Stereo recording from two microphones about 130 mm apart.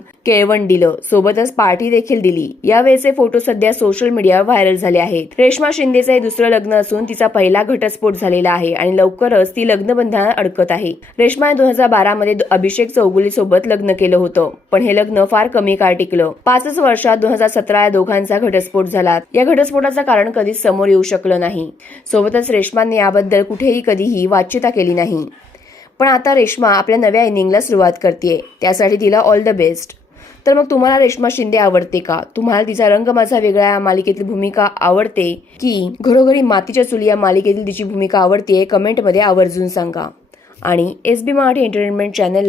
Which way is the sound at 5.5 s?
5° left (ahead or behind).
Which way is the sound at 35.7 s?
35° left (ahead or behind).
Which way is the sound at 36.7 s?
20° left (ahead or behind).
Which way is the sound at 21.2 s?
10° left (ahead or behind).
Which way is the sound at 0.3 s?
20° left (ahead or behind).